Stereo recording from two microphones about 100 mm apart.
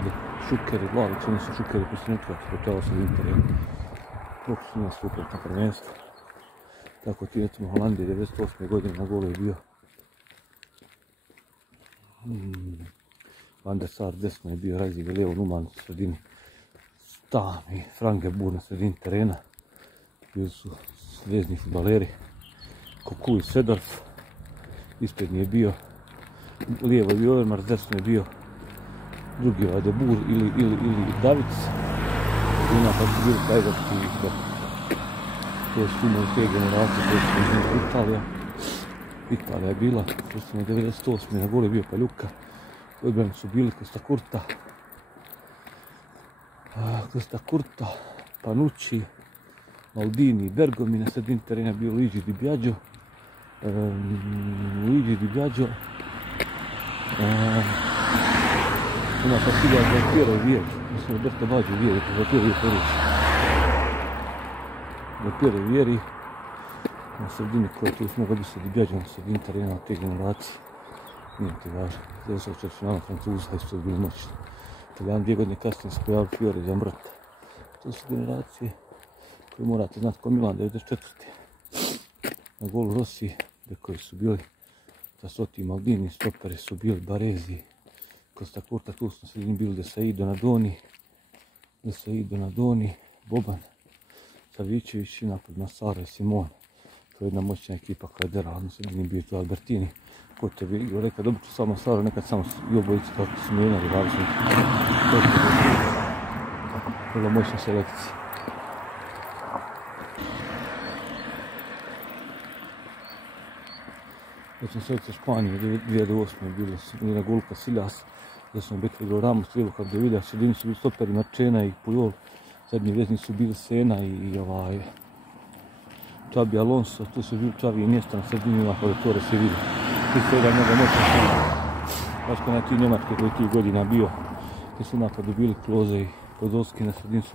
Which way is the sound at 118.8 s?
45° right (ahead or behind).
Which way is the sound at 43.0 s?
35° right (ahead or behind).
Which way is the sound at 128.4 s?
50° right (ahead or behind).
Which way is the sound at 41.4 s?
40° right (ahead or behind).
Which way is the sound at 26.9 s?
30° right (ahead or behind).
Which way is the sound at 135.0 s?
65° right (ahead or behind).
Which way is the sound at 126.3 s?
45° right (ahead or behind).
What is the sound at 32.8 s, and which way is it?
Speech, 25° right (ahead or behind).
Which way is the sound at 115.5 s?
35° right (ahead or behind).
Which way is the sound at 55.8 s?
55° right (ahead or behind).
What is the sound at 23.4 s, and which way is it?
Speech, 30° right (ahead or behind).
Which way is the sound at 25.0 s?
35° right (ahead or behind).